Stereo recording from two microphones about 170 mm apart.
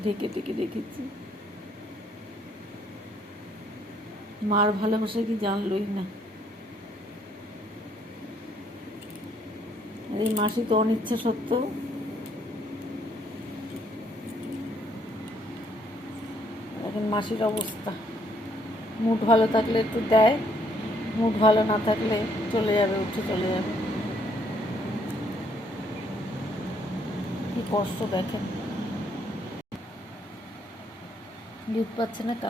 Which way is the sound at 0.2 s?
30° right (ahead or behind).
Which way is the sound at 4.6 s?
30° right (ahead or behind).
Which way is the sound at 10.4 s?
30° right (ahead or behind).